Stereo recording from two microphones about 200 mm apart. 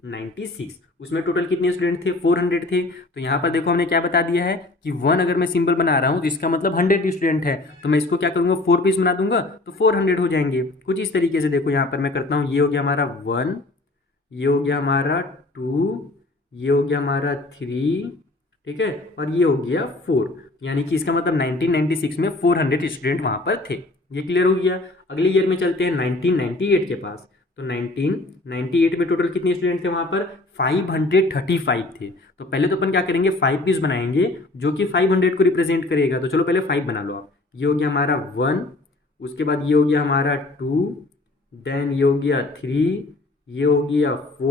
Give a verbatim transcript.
Ninety six. उसमें total कितने student थे, फोर हंड्रेड थे। तो यहाँ पर देखो हमने क्या बता दिया है कि वन अगर मैं सिंबल बना रहा हूँ जिसका मतलब हंड्रेड स्टूडेंट है, तो मैं इसको क्या करूँगा, फोर पीस बना दूंगा तो फोर हंड्रेड हो जाएंगे। कुछ इस तरीके से देखो यहाँ पर मैं करता हूँ, ये हो गया हमारा वन, ये हो गया हमारा टू, ये हो गया हमारा थ्री, ठीक है, और ये हो गया फोर। यानी कि इसका मतलब नाइनटीन नाइन्टी सिक्स में फोर हंड्रेड स्टूडेंट वहाँ पर थे। ये क्लियर हो गया। अगले ईयर में चलते हैं नाइनटीन नाइन्टी एट के पास। तो नाइनटीन नाइन्टी एट में टोटल कितने स्टूडेंट थे वहाँ पर, फाइव हंड्रेड थर्टी फाइव थे। तो पहले तो अपन क्या करेंगे, फाइव पीस बनाएंगे जो कि फाइव हंड्रेड को रिप्रेजेंट करेगा। तो चलो पहले फाइव बना लो आप। ये हो गया हमारा वन, उसके बाद ये हो गया हमारा टू, देन ये हो गया थ्री, ये हो गया फोर,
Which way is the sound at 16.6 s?
70° left (ahead or behind).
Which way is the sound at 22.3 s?
50° left (ahead or behind).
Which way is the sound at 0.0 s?
65° left (ahead or behind).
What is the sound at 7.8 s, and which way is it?
Speech, 60° left (ahead or behind).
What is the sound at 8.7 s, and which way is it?
Speech, 50° left (ahead or behind).